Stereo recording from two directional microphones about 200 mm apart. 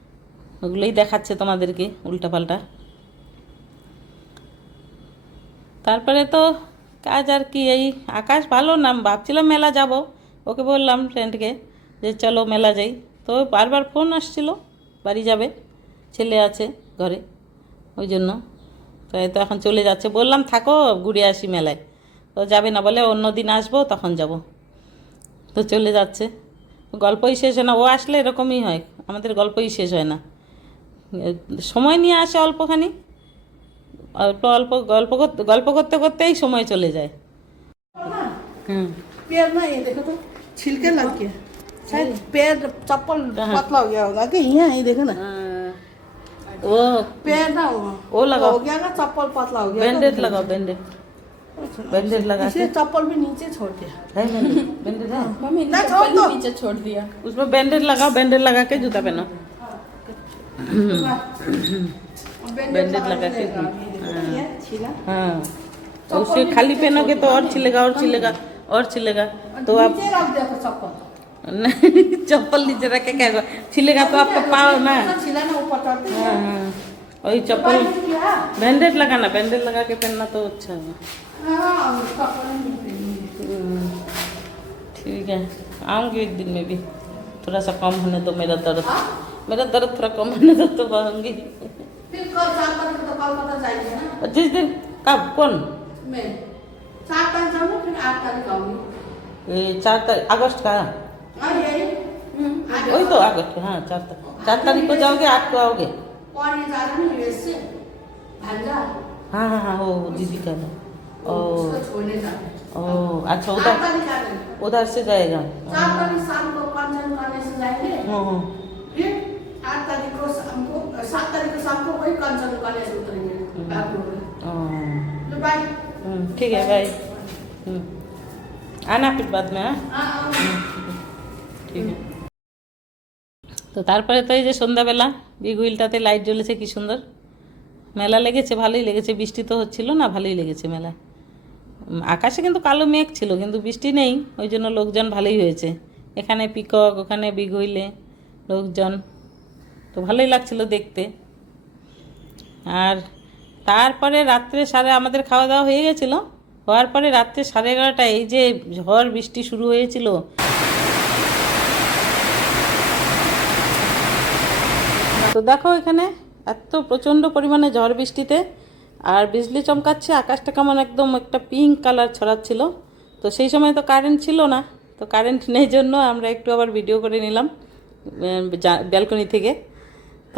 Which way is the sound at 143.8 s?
Centre (ahead or behind).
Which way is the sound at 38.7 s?
10° right (ahead or behind).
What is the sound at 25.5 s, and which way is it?
Speech, 30° right (ahead or behind).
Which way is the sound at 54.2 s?
10° right (ahead or behind).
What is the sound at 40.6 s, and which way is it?
A woman's voice, 45° right (ahead or behind).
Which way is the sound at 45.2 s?
5° left (ahead or behind).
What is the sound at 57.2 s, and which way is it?
A woman's voice, 10° right (ahead or behind).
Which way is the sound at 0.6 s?
25° right (ahead or behind).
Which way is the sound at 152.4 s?
30° right (ahead or behind).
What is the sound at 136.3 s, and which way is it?
A woman's voice, 30° right (ahead or behind).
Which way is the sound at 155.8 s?
25° right (ahead or behind).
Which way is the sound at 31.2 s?
25° right (ahead or behind).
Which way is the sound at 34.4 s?
30° right (ahead or behind).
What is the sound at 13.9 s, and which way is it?
Speech, 25° right (ahead or behind).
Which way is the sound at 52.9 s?
5° right (ahead or behind).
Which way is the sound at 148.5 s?
25° right (ahead or behind).